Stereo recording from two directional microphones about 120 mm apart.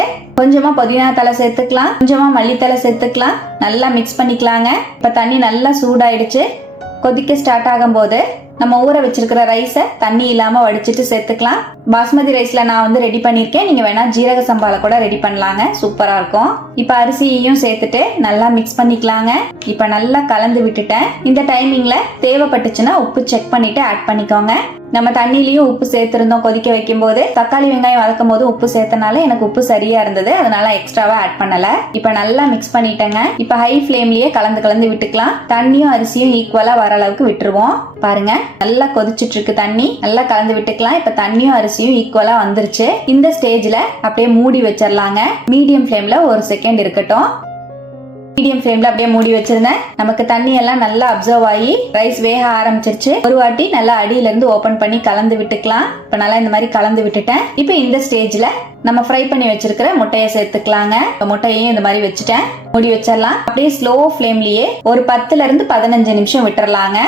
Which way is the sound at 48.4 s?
25° right (ahead or behind).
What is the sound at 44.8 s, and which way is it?
A woman's voice, 30° right (ahead or behind).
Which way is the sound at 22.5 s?
25° right (ahead or behind).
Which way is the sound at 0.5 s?
30° right (ahead or behind).